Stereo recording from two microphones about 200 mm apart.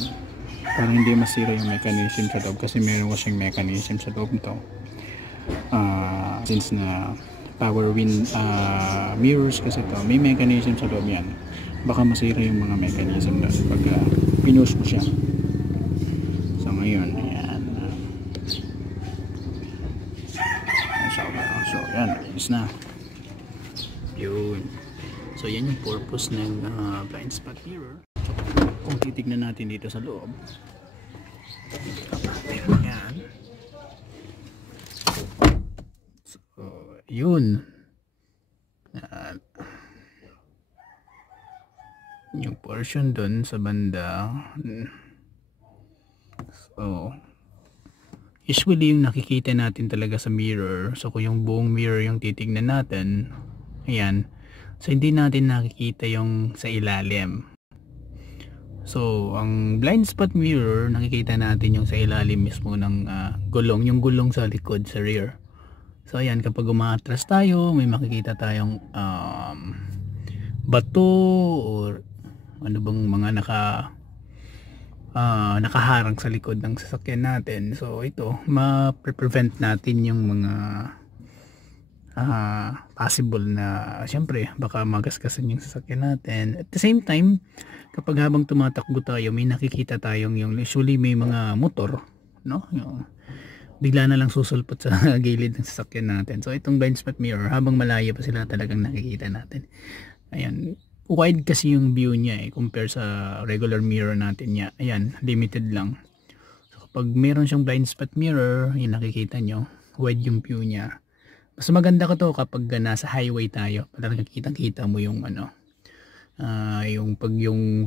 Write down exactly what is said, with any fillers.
para hindi masira yung mechanism sa loob, kasi meron kasing mechanism sa loob nito. Uh, since na power wind uh, mirrors kasi to, may mechanism sa loob yan, baka masira yung mga mechanism doon pag uh, pinush mo siya. So ngayon ayan, so, so yan, ayos na yun. So yan yung purpose ng uh, blind spot mirror. So kung titignan natin dito sa loob, meron yan. So yun, uh, yung portion dun sa banda, so usually yung nakikita natin talaga sa mirror, so kung yung buong mirror yung titignan natin, ayan, so hindi natin nakikita yung sa ilalim. So ang blind spot mirror, nakikita natin yung sa ilalim mismo ng uh, gulong, yung gulong sa likod, sa rear. So ayan, kapag umaatras tayo, may makikita tayong um, bato or ano bang mga naka uh, nakaharang sa likod ng sasakyan natin. So ito, ma-prevent natin yung mga uh, possible na syempre baka magasgasan yung sasakyan natin. At the same time, kapag habang tumatakbo tayo, may nakikita tayong yung usually may mga motor, no? Yung bigla na lang susulpot sa gilid ng sasakyan natin. So itong blind spot mirror, habang malayo pa sila talagang nakikita natin. Ayan, wide kasi yung view niya eh, compare sa regular mirror natin niya. Ayan, limited lang. So kapag meron siyang blind spot mirror, yung nakikita nyo, wide yung view niya. Mas maganda ko to kapag nasa highway tayo, talagang kitang kita mo yung ano, uh, yung pag yung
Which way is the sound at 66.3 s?
Centre (ahead or behind).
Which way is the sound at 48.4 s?
5° left (ahead or behind).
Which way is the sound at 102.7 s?
10° right (ahead or behind).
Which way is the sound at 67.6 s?
55° left (ahead or behind).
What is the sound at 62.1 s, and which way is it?
Speech, centre (ahead or behind).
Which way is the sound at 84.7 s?
Centre (ahead or behind).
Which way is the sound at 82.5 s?
60° left (ahead or behind).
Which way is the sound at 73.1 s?
Centre (ahead or behind).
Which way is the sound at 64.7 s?
5° left (ahead or behind).